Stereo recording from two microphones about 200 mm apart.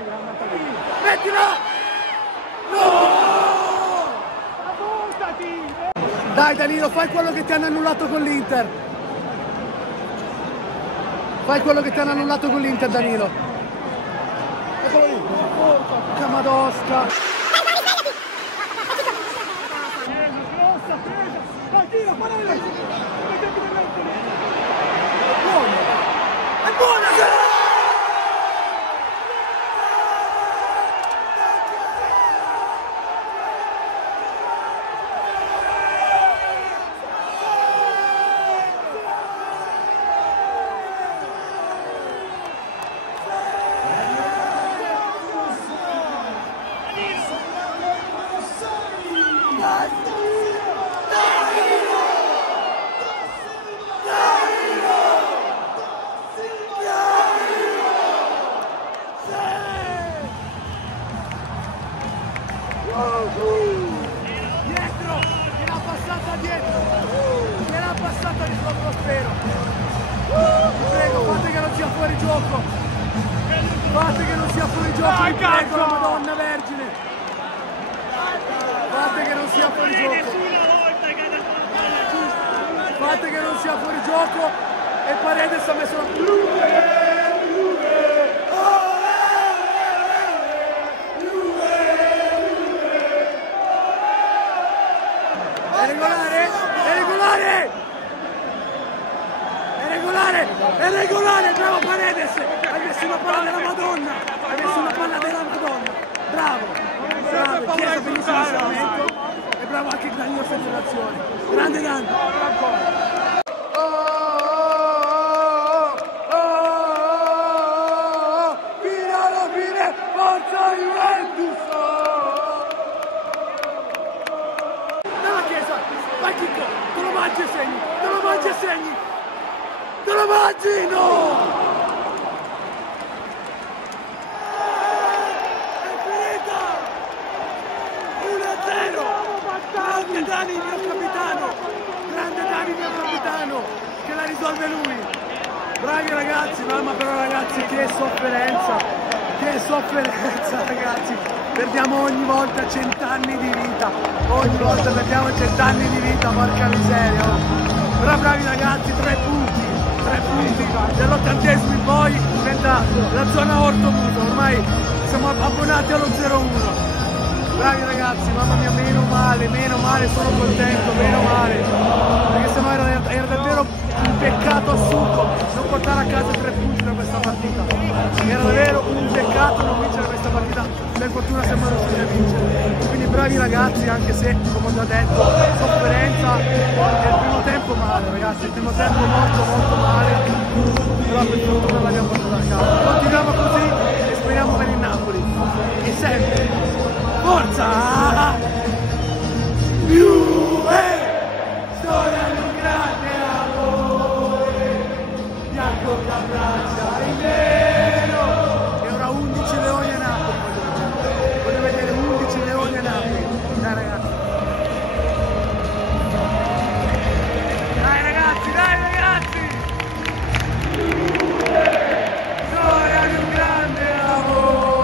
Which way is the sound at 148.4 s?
5° left (ahead or behind).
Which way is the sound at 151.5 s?
5° left (ahead or behind).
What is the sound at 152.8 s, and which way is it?
Speech, 10° right (ahead or behind).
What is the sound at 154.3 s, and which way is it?
Speech, 5° left (ahead or behind).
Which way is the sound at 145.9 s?
5° left (ahead or behind).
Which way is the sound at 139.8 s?
5° left (ahead or behind).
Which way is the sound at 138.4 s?
5° left (ahead or behind).